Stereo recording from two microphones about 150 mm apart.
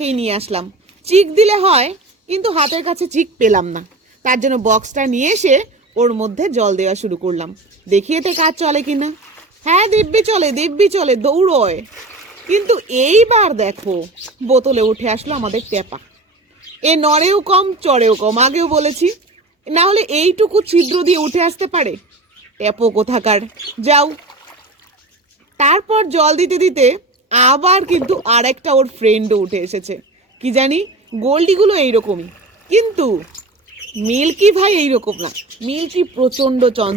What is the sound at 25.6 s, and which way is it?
A woman's voice, 45° right (ahead or behind).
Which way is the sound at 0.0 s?
45° right (ahead or behind).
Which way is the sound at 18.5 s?
45° right (ahead or behind).